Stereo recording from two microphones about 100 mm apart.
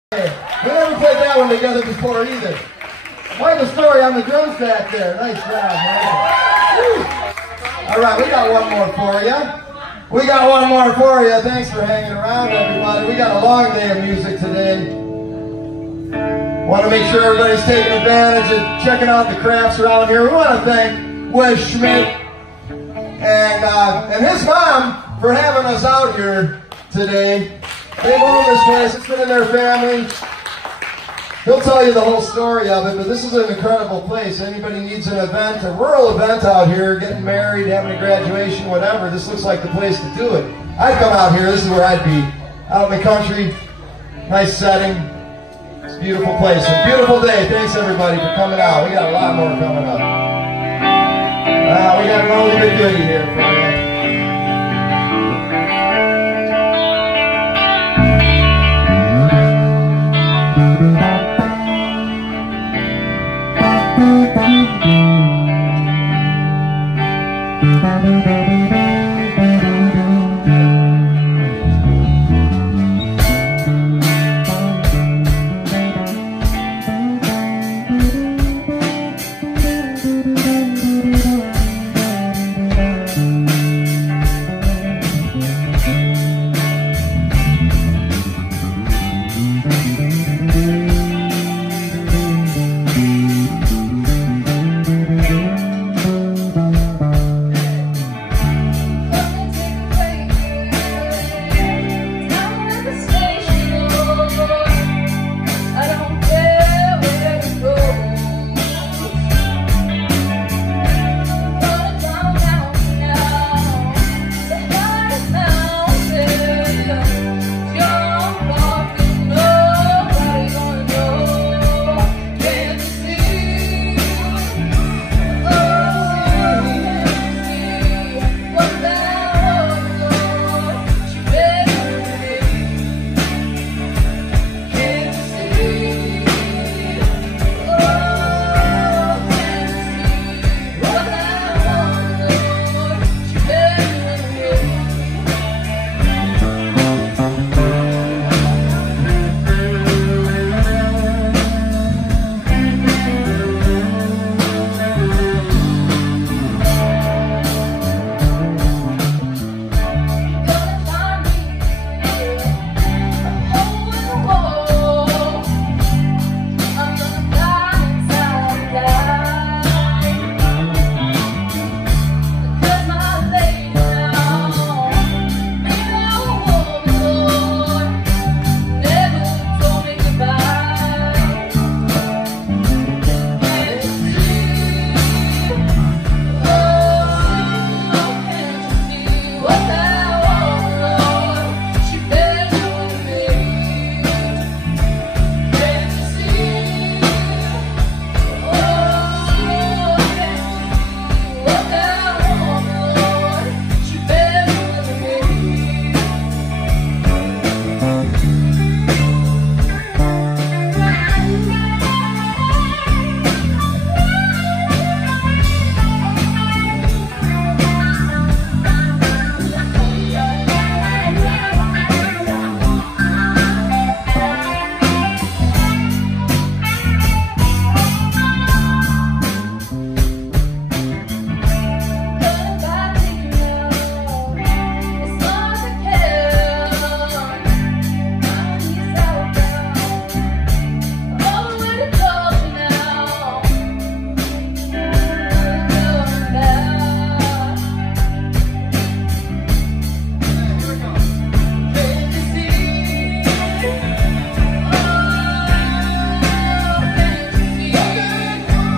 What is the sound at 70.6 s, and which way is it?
Music, 35° right (ahead or behind).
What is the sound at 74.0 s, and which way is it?
Music, 30° right (ahead or behind).